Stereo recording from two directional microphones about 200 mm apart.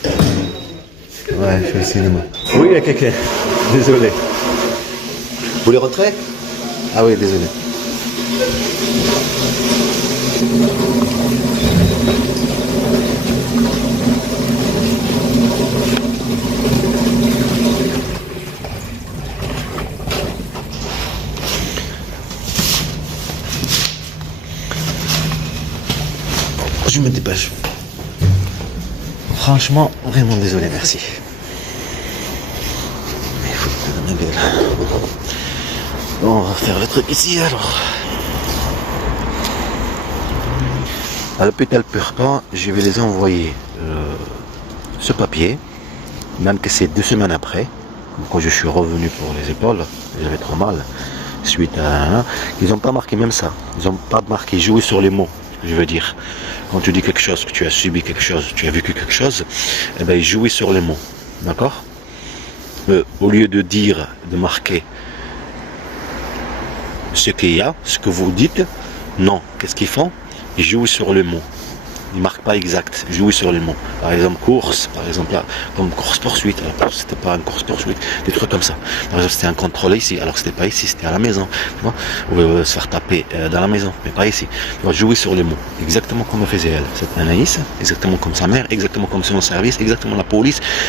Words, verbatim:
Ouais, je fais le cinéma. Oui, il y a quelqu'un. Désolé. Vous voulez rentrer? Ah oui, désolé. Je me dépêche. Franchement, vraiment désolé, merci. Mais il faut que ma gueule. Bon, on va faire le truc ici alors. À l'hôpital Purcan, je vais les envoyer euh, ce papier, même que c'est deux semaines après, quand je suis revenu pour les épaules, j'avais trop mal, suite à... Ils n'ont pas marqué même ça, ils n'ont pas marqué jouer sur les mots. Je veux dire, quand tu dis quelque chose, que tu as subi quelque chose, tu as vécu quelque chose, eh ben, jouer sur les mots, d'accord? euh, Au lieu de dire, de marquer ce qu'il y a, ce que vous dites, non, qu'est-ce qu'ils font? Ils jouent sur les mots, ils ne marquent pas exact, ils jouent sur les mots. Par exemple, course, par exemple, là, comme course-poursuite, alors c'était pas une course-poursuite, des trucs comme ça. Par exemple, c'était un contrôle ici, alors c'était pas ici, c'était à la maison. Tu vois, on veut se faire taper euh, dans la maison, mais pas ici. Tu vois, jouer sur les mots, exactement comme faisait elle, cette Anaïs, exactement comme sa mère, exactement comme son service, exactement la police,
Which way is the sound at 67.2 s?
15° right (ahead or behind).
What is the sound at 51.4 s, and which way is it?
Speech, 15° right (ahead or behind).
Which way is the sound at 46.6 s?
10° right (ahead or behind).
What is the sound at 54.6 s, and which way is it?
Speech, 15° right (ahead or behind).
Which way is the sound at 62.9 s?
20° right (ahead or behind).